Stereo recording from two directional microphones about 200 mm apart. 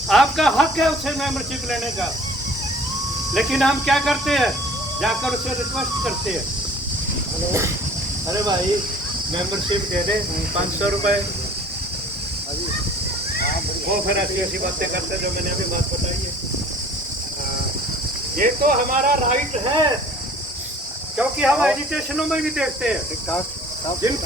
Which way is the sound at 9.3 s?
25° right (ahead or behind).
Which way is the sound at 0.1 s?
Centre (ahead or behind).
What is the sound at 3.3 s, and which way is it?
Speech, centre (ahead or behind).